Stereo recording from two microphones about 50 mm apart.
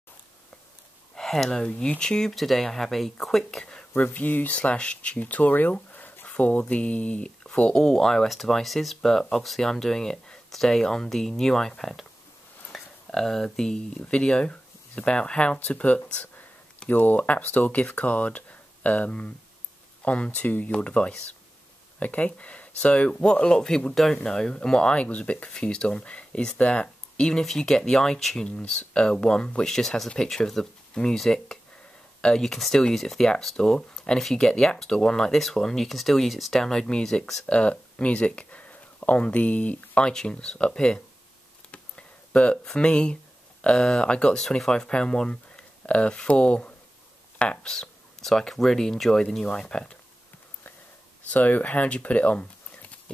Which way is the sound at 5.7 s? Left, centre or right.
Left.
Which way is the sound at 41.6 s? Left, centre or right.
Left.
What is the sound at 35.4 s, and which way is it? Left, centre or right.
Speech, centre.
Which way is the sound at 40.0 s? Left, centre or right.
Centre.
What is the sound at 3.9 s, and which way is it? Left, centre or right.
Speech, left.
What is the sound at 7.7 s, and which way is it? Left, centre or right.
Speech, centre.